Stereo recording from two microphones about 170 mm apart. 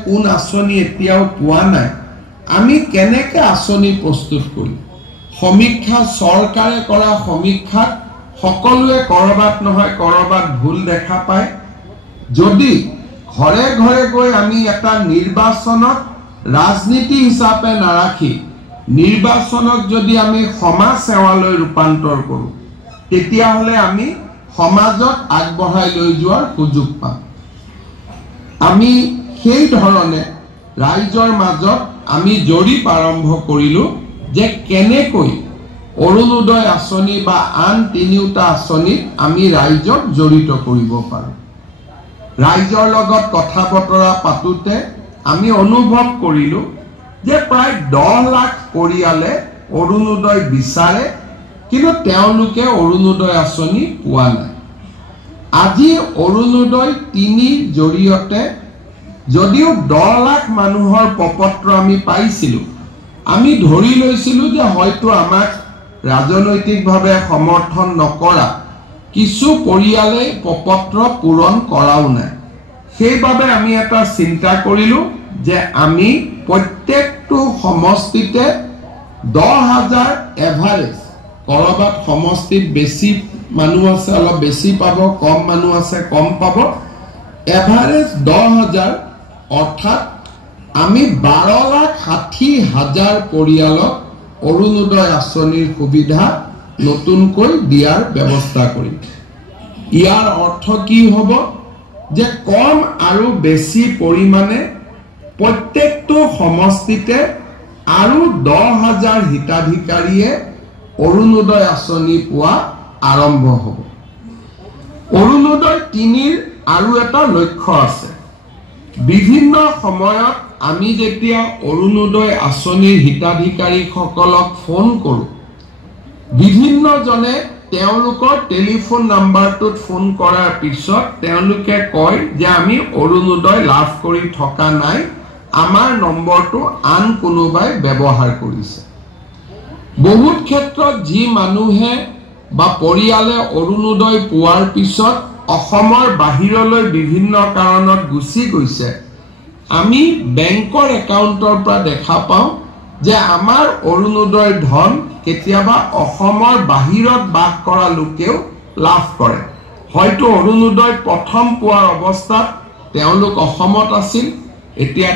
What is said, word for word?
কোন আসনি এতিয়াও পোৱা নাই আমি কেনেকে আসনি প্ৰস্তুত কৰিম সমীক্ষা সরকারে কৰা সমীক্ষা সকলোৱে কৰবাত নহয় কৰবাত ভুল দেখা পায় যদি ঘৰে ঘৰে গৈ আমি এটা নিৰ্বাচনত ৰাজনীতি হিচাপে নাৰাখি নিৰ্বাচনত যদি আমি সমাজ সেৱালৈ ৰূপান্তৰ কৰো তেতিয়া হলে আমি সমাজত আগবঢ়াই লৈ যোৱাৰ সুযোগ পাম আমি সেই ধৰণে ৰাইজৰ মাজত আমি জৰীপ আৰম্ভ কৰিলো যে কেনেকৈ অৰুণোদয় আসনি বা আন তিনিটা আসনি আমি ৰাইজক জড়িত কৰিব পাৰো ৰাইজৰ লগত কথা বতৰা পাতুতে আমি অনুভৱ কৰিলো যে প্ৰায় দহ লাখ পৰিয়ালে অৰুণোদয় বিচাৰে কিন্তু তেওঁলোকে অৰুণোদয় আসনি পোৱা নাই আজি অৰুণোদয় তিনিৰ জৰিয়তে যদিও দহ লাখ মানুহৰ পপত্ৰ আমি পাইছিলো আমি ধৰি লৈছিলো যে হয়তো আমাক ৰাজনৈতিকভাৱে সমৰ্থন নকৰা কিছু পৰিয়ালে পপত্ৰ পূৰণ কৰাও নাই সেইবাবে আমি এটা চিন্তা কৰিলো যে আমি প্ৰত্যেকটো সমষ্টিতে দহ হাজাৰ এভাৰেজ কৰবাত সমষ্টিত বেছি মানুহ আছে অলপ বেছি পাব কম মানুহ আছে কম পাব এভাৰেজ দহ হাজাৰ অৰ্থাৎ আমি বাৰ লাখ ষাঠি হাজাৰ পৰিয়ালক অৰুণোদয় আসনিৰ সুবিধা নতুনকৈ দিয়াৰ ব্যৱস্থা কৰিম ইয়াৰ অৰ্থ কি হ'ব যে কম আৰু বেছি পৰিমাণে প্ৰত্যেকটো সমষ্টিতে আৰু দহ হাজাৰ হিতাধিকাৰীয়ে অৰুণোদয় আসনি পোৱা আৰম্ভ হ'ব অৰুণোদয় তিনিৰ আৰু এটা লক্ষ্য আছে বিভিন্ন সময়ত আমি যেতিয়া অৰুণোদয় আসনিৰ হিতাধিকাৰীসকলক ফোন কৰো বিভিন্ন জনে তেওঁলোকৰ টেলিফোন নাম্বাৰটোত ফোন কৰাৰ পিছত তেওঁলোকে কয় যে আমি অৰুণোদয় লাভ কৰি থকা নাই আমাৰ নম্বৰটো আন কোনোবাই ব্যৱহাৰ কৰিছে বহুত ক্ষেত্ৰত যি মানুহে বা পৰিয়ালে অৰুণোদয় পোৱাৰ পিছত অসমৰ বাহিৰলৈ বিভিন্ন কাৰণত গুচি গৈছে আমি বেংকৰ একাউণ্টৰ পৰা দেখা পাওঁ যে আমাৰ অৰুণোদয় ধন কেতিয়াবা অসমৰ বাহিৰত বাস কৰা লোকেও লাভ কৰে হয়তো অৰুণোদয় প্ৰথম পোৱাৰ অৱস্থাত তেওঁলোক অসমত আছিল এতিয়া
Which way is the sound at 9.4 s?
40° left (ahead or behind).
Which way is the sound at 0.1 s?
50° left (ahead or behind).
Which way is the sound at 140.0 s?
35° left (ahead or behind).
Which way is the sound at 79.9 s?
50° left (ahead or behind).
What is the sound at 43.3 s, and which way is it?
A man's voice, 35° left (ahead or behind).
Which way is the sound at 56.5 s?
35° left (ahead or behind).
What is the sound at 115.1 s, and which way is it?
Speech, 35° left (ahead or behind).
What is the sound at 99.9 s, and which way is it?
A man's voice, 55° left (ahead or behind).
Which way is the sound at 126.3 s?
35° left (ahead or behind).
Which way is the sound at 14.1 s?
35° left (ahead or behind).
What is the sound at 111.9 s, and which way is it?
Speech, 45° left (ahead or behind).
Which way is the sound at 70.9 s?
40° left (ahead or behind).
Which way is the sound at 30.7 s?
40° left (ahead or behind).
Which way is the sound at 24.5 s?
35° left (ahead or behind).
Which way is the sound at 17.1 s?
35° left (ahead or behind).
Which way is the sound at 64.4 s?
35° left (ahead or behind).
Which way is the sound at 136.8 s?
35° left (ahead or behind).